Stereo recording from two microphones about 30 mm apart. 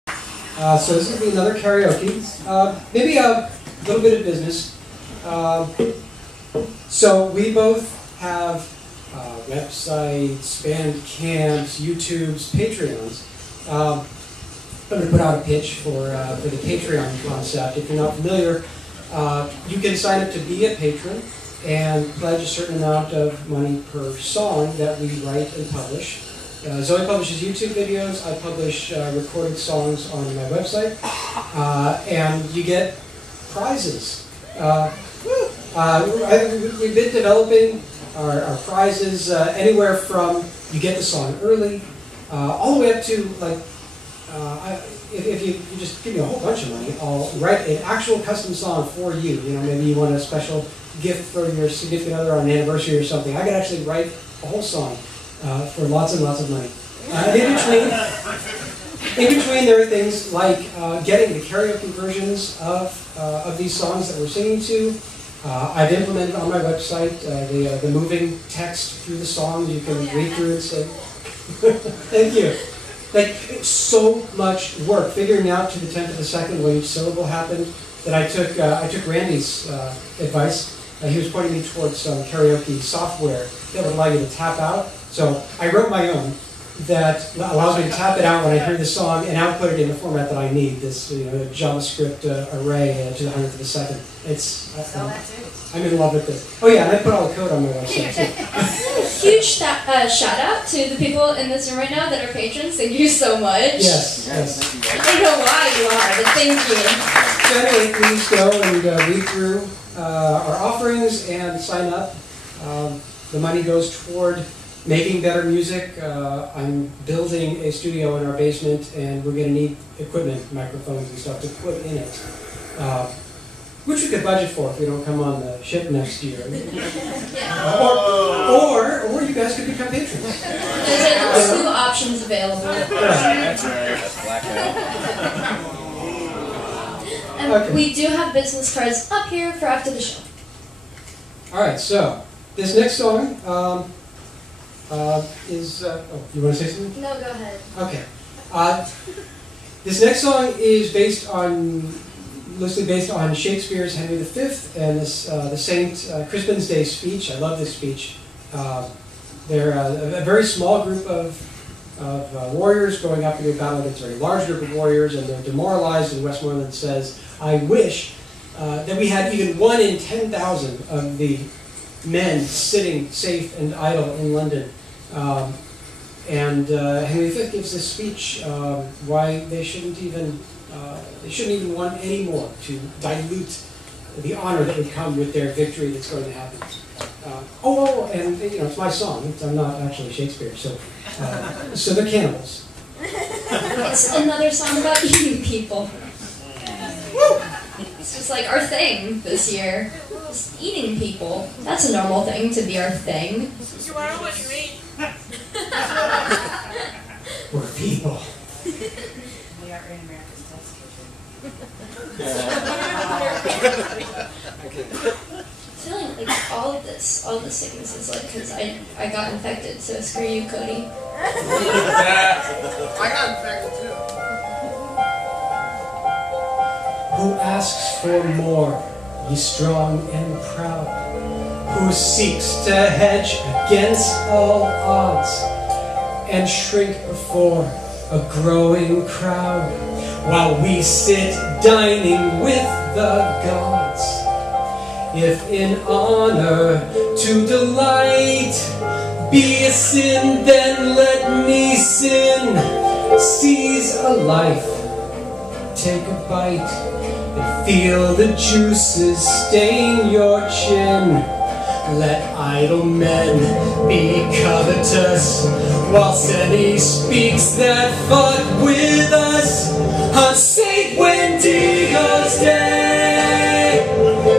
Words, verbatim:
Uh, so this is going to be another karaoke. Uh, maybe a little bit of business. Uh, so we both have uh, websites, Bandcamps, YouTubes, Patreons. Uh, I'm going to put out a pitch for, uh, for the Patreon concept. If you're not familiar, uh, you can sign up to be a patron and pledge a certain amount of money per song that we write and publish. Uh, Zoe publishes YouTube videos, I publish uh, recorded songs on my website, uh, and you get prizes. Uh, uh, I, we've been developing our, our prizes uh, anywhere from you get the song early, uh, all the way up to, like, uh, I, if, if you, you just give me a whole bunch of money, I'll write an actual custom song for you. You know, maybe you want a special gift for your significant other on an anniversary or something. I could actually write a whole song. Uh, for lots and lots of money. Uh, and in between, in between there are things like uh, getting the karaoke versions of, uh, of these songs that we're singing to. Uh, I've implemented on my website uh, the, uh, the moving text through the song. You can read through and say, thank you. Like, it's so much work figuring out to the tenth of a second when each syllable happened that I took, uh, I took Randy's uh, advice. Uh, he was pointing me towards some karaoke software that would allow you to tap out. So I wrote my own that allows me to tap it out when I hear the song and output it in the format that I need. This you know, JavaScript uh, array uh, to the hundredth of a second. It's uh, I'm in love with this. Oh yeah, and I put all the code on my website too. Huge uh, shout out to the people in this room right now that are patrons. Thank you so much. Yes, yes. I don't know why you are, but thank you. So anyway, please go and uh, read through uh, our offerings and sign up. Um, the money goes toward making better music. Uh, I'm building a studio in our basement, and we're going to need equipment, microphones and stuff to put in it, uh, which we could budget for if we don't come on the ship next year. or, or, or you guys could become patrons. There's two options available. That's right. And okay. We do have business cards up here for after the show. All right, so this next song. Um, Uh, is, uh, oh, you want to say something? No, go ahead. Okay. Uh, this next song is based on, loosely based on Shakespeare's Henry the Fifth and this, uh, the Saint uh, Crispin's Day speech. I love this speech. Uh, they're uh, a very small group of, of uh, warriors going up into a battle against a very large group of warriors, and they're demoralized, and Westmoreland says, I wish uh, that we had even one in ten thousand of the men sitting safe and idle in London. Um, and uh, Henry the Fifth gives this speech um, why they shouldn't even uh, they shouldn't even want any more to dilute the honor that would come with their victory that's going to happen. Uh, oh, and you know it's my song. It's, I'm not actually Shakespeare, so uh, so they're cannibals. It's another song about eating people. Woo! It's just like our thing this year. Just eating people. That's a normal thing to be our thing. You are what you eat. We're people. We are in America's test kitchen. I feel like all of this, all the sickness is like because I, I got infected, so screw you, Cody. I got infected too. Who asks for more, ye strong and proud? Who seeks to hedge against all odds and shrink before a growing crowd, while we sit dining with the gods? If in honor to delight be a sin, then let me sin. Seize a life, take a bite, and feel the juices stain your chin. Let idle men be covetous, whilst any speaks that fought with us on Saint Wendigo's day.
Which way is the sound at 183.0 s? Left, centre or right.
Centre.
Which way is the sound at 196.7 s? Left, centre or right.
Centre.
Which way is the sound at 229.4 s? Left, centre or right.
Centre.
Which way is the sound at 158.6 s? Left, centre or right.
Centre.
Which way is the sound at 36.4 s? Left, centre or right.
Centre.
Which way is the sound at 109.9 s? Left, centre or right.
Centre.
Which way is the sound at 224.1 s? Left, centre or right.
Centre.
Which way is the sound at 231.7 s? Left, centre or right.
Centre.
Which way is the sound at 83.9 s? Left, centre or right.
Centre.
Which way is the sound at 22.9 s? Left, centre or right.
Centre.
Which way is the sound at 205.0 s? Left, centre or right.
Centre.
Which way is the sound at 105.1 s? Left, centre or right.
Centre.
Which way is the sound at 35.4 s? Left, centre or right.
Centre.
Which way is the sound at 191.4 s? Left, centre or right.
Centre.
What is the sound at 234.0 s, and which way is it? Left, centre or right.
Speech, centre.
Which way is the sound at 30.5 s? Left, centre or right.
Centre.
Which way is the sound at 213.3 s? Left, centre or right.
Centre.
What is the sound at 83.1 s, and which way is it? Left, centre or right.
Speech, centre.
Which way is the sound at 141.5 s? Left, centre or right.
Centre.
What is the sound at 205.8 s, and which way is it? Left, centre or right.
Chuckle, centre.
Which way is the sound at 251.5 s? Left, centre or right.
Centre.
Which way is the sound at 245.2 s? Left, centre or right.
Centre.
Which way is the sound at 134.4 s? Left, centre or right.
Centre.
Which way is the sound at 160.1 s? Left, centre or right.
Centre.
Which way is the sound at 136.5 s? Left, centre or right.
Centre.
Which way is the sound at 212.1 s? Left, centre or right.
Centre.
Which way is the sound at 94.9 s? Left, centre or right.
Centre.